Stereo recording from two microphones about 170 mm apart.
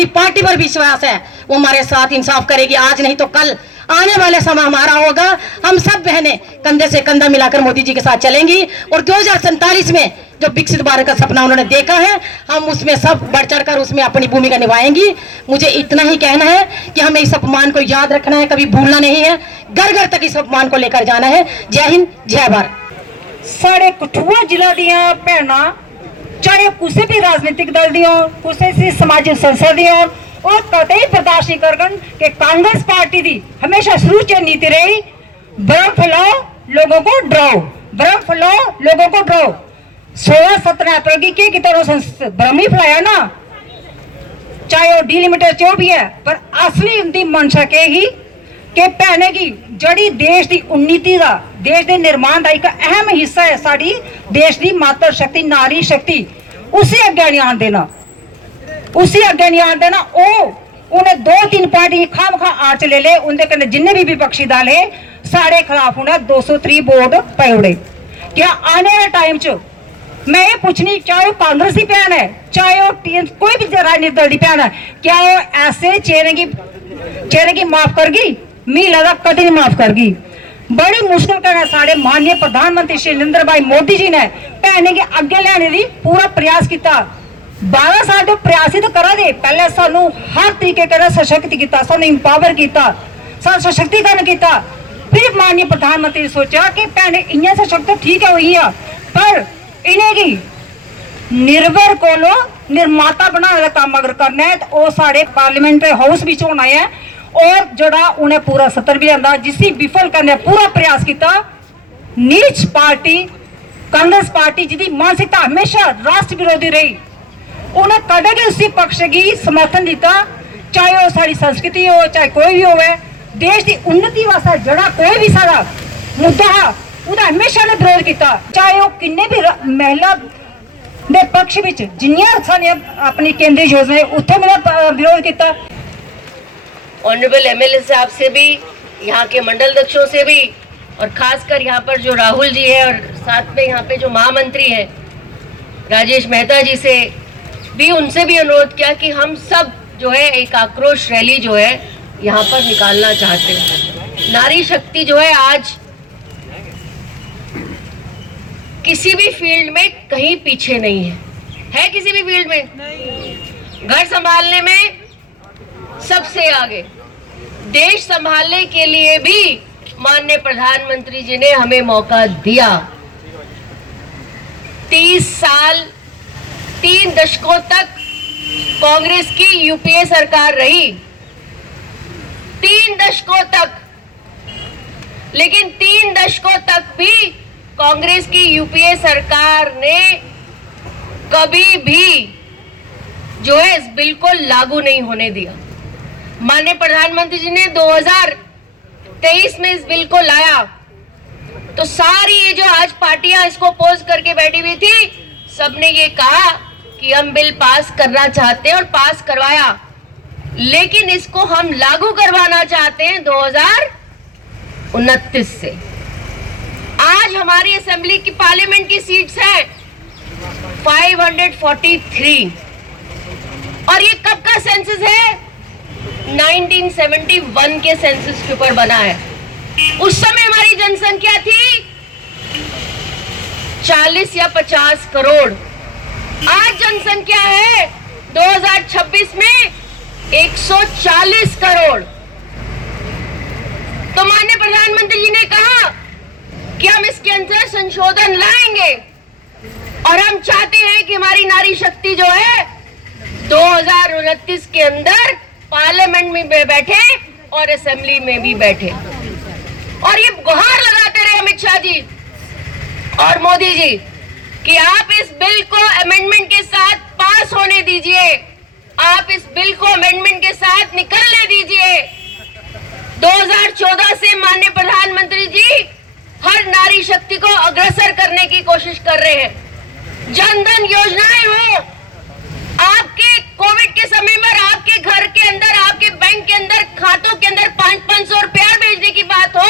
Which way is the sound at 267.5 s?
60° right (ahead or behind).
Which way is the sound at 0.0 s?
40° right (ahead or behind).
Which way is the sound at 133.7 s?
50° right (ahead or behind).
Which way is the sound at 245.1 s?
55° right (ahead or behind).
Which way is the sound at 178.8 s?
60° right (ahead or behind).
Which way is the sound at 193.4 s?
60° right (ahead or behind).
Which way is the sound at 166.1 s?
55° right (ahead or behind).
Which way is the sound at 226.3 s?
55° right (ahead or behind).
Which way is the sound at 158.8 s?
60° right (ahead or behind).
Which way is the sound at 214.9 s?
60° right (ahead or behind).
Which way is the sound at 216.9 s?
60° right (ahead or behind).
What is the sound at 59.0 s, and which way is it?
A woman's voice, 55° right (ahead or behind).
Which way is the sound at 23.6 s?
55° right (ahead or behind).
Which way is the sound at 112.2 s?
55° right (ahead or behind).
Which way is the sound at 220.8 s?
55° right (ahead or behind).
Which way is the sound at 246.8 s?
55° right (ahead or behind).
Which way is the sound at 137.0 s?
55° right (ahead or behind).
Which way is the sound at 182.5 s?
55° right (ahead or behind).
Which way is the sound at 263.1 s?
55° right (ahead or behind).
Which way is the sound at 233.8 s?
60° right (ahead or behind).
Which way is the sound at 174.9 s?
60° right (ahead or behind).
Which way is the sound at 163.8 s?
60° right (ahead or behind).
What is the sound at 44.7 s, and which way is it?
A woman's voice, 55° right (ahead or behind).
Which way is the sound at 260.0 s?
60° right (ahead or behind).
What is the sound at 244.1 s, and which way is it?
A woman's voice, 60° right (ahead or behind).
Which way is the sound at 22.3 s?
40° right (ahead or behind).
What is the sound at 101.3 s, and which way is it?
A man's voice, 55° right (ahead or behind).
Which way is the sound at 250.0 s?
55° right (ahead or behind).